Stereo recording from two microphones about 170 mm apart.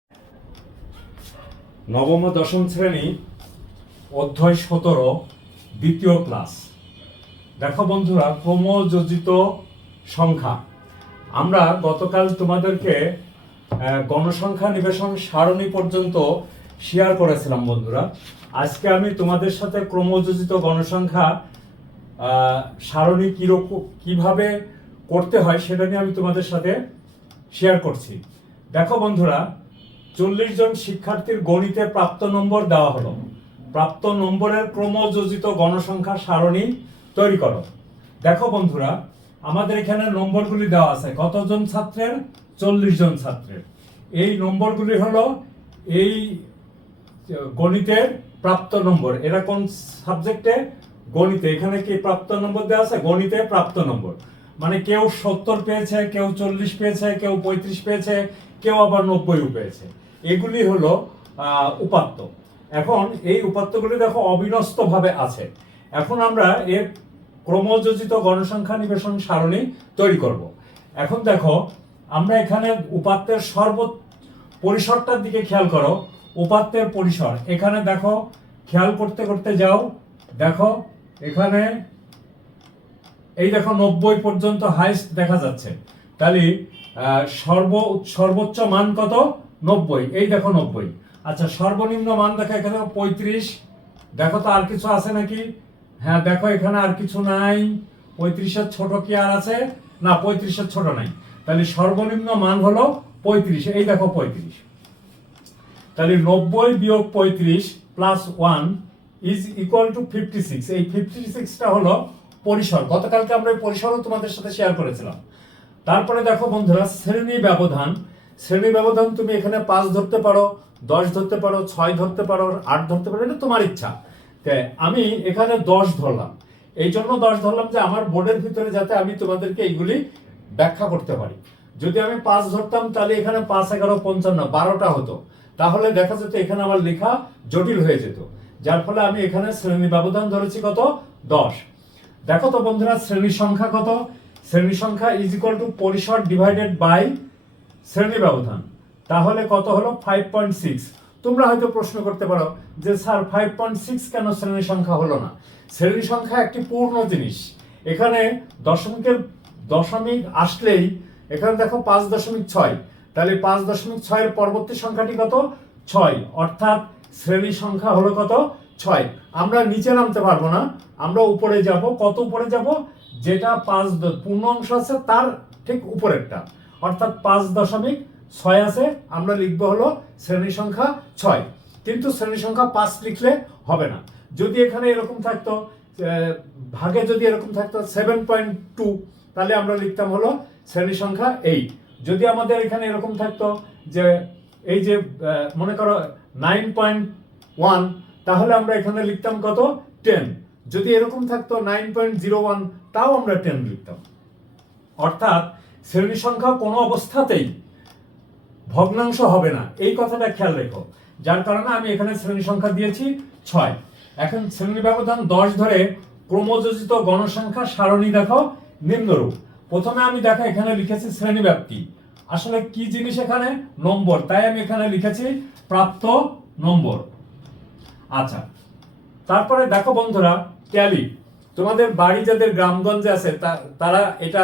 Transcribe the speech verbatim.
নবম ও দশম শ্রেণী অধ্যায় সতেরো দ্বিতীয় ক্লাস। দেখো বন্ধুরা, ক্রমযোজিত সংখ্যা। আমরা গতকাল তোমাদেরকে গণসংখ্যা নিবেশন সারণী পর্যন্ত শেয়ার করেছিলাম বন্ধুরা। আজকে আমি তোমাদের সাথে ক্রমযোজিত গণসংখ্যা সারণী কিরকম কিভাবে করতে হয় সেটা নিয়ে আমি তোমাদের সাথে শেয়ার করছি। দেখো বন্ধুরা, চল্লিশ জন শিক্ষার্থীর গণিতে প্রাপ্ত নম্বর দেওয়া হলো। প্রাপ্ত নম্বরের ক্রমযোজিত গণসংখ্যা সারণী তৈরি করো। দেখো বন্ধুরা, আমাদের এখানে নম্বরগুলি দেওয়া আছে। কতজন ছাত্রের? চল্লিশ জন ছাত্রের। এই নম্বরগুলি হলো এই গণিতের প্রাপ্ত নম্বর। এরা কোন সাবজেক্টে? গণিতে। এখানে কি প্রাপ্ত নম্বর দেওয়া আছে? গণিতে প্রাপ্ত নম্বর। মানে কেউ সত্তর পেয়েছে, কেউ চল্লিশ পেয়েছে, কেউ পঁয়ত্রিশ পেয়েছে, কেউ আবার নব্বইও পেয়েছে। এগুলি হলো উপাত্ত। এখন এই উপাত্তগুলি দেখো অবিন্যস্ত ভাবে আছে। এখন আমরা এর ক্রমযোজিত গণসংখ্যা নিবেশন সারণী তৈরি করব। এখন দেখো, আমরা এখানে উপাত্তের সর্ব পরিসরটার দিকে খেয়াল করো। উপাত্তের পরিসর এখানে দেখো, খেয়াল করতে করতে যাও। দেখো এখানে এই দেখো নব্বই পর্যন্ত হাইস্ট দেখা যাচ্ছে। তাহলে সর্ব সর্বোচ্চ মান কত? নব্বই। এই দেখো নব্বই। আচ্ছা, সর্বনিম্ন মান দেখো এখানে পঁয়ত্রিশ। দেখো তো আর কিছু আছে নাকি? হ্যাঁ, দেখো এখানে আর কিছু নাই। পঁয়ত্রিশের ছোট কি আর আছে? না, পঁয়ত্রিশের ছোট নাই। তাহলে সর্বনিম্ন মান হলো পঁয়ত্রিশ। এই দেখো পঁয়ত্রিশ। তাহলে নব্বই বিয়োগ পঁয়ত্রিশ plus one is equal to fifty six. এই ফিফটি সিক্সটা হলো পরিসর। গতকালকে আমরা এই পরিসরও তোমাদের সাথে শেয়ার করেছিলাম। তারপরে দেখো বন্ধুরা, শ্রেণী ব্যবধান। শ্রেণী ব্যবধান তুমি এখানে পাঁচ ধরতে পারো, দশ ধরতে পারো, ছয় ধরতে পারো, আট ধরতে পারো, এটা তোমার ইচ্ছা। আমি এখানে দশ ধরলাম। এই জন্য দশ ধরলাম যে আমার বোর্ডের ভিতরে যাতে আমি তোমাদেরকে এইগুলি ব্যাখ্যা করতে পারি। যদি আমি পাঁচ ধরতাম তাহলে এখানে পাঁচ এগারো পঞ্চান্ন বারোটা হতো। তাহলে দেখা যেত এখানে আমার লেখা জটিল হয়ে যেত। যার ফলে আমি এখানে শ্রেণী ব্যবধান ধরেছি কত? দশ। দেখো তো বন্ধুরা, শ্রেণী সংখ্যা কত? শ্রেণী সংখ্যা ইজ ইকুয়াল টু পরিসর ডিভাইডেড বাই শ্রেণী ব্যবধান। তাহলে কত হলো? Five point six. তোমরা হয়তো প্রশ্ন করতে পারো যে স্যার ফাইভ পয়েন্ট সিক্স কেন শ্রেণী সংখ্যা হলো না? শ্রেণী সংখ্যা একটি পূর্ণ জিনিস। এখানে দশমিকের দশমিক আসলেই এখানে দেখো পাঁচ দশমিক ছয়। তাহলে পাঁচ দশমিক ছয়ের পরবর্তী সংখ্যাটি কত? ছয়। অর্থাৎ শ্রেণী সংখ্যা হলো কত? ছয়। আমরা নিচে নামতে পারবো না, আমরা উপরে যাব। কত উপরে যাব? যেটা পাঁচ পূর্ণ অংশ আছে তার ঠিক উপরেরটা, অর্থাৎ পাঁচ দশমিক ছয় আছে। আমরা লিখবো হলো শ্রেণী সংখ্যা ছয়। কিন্তু শ্রেণী সংখ্যা পাঁচ লিখলে হবে না। যদি এখানে এরকম থাকতো, ভাগে যদি এরকম থাকতো সেভেন পয়েন্ট টু, তাহলে আমরা লিখতাম হলো শ্রেণী সংখ্যা এইট। যদি আমাদের এখানে এরকম থাকতো যে এই যে মনে করো নাইন পয়েন্ট ওয়ান, তাহলে আমরা এখানে লিখতাম কত? টেন। যদি এরকম থাকতো নাইন পয়েন্ট জিরো ওয়ান, তাও আমরা টেন লিখতাম। অর্থাৎ শ্রেণী সংখ্যা কোনো অবস্থাতেই ভগ্নাংশ হবে না, এই কথাটা খেয়াল রেখো। যার কারণে আমি এখানে শ্রেণী সংখ্যা দিয়েছি ছয়। এখন শ্রেণী ব্যবধান দশ ধরে ক্রমযোজিত গণসংখ্যা সারণী দেখো নিম্নরূপ। প্রথমে আমি দেখো এখানে লিখেছি শ্রেণী ব্যাপ্তি। আসলে কি জিনিস এখানে? নম্বর। তাই আমি এখানে লিখেছি প্রাপ্ত নম্বর। আচ্ছা, তারপরে দেখো বন্ধুরা, ট্যালি। তোমাদের বাড়ি যাদের গ্রামগঞ্জে আছে তারা এটা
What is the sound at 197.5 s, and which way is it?
Speech, 20° left (ahead or behind).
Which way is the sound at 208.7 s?
20° left (ahead or behind).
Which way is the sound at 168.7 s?
20° left (ahead or behind).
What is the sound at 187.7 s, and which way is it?
Speech, 20° left (ahead or behind).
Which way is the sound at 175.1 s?
20° left (ahead or behind).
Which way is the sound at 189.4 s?
20° left (ahead or behind).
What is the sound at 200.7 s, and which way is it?
Speech, 20° left (ahead or behind).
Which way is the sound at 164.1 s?
20° left (ahead or behind).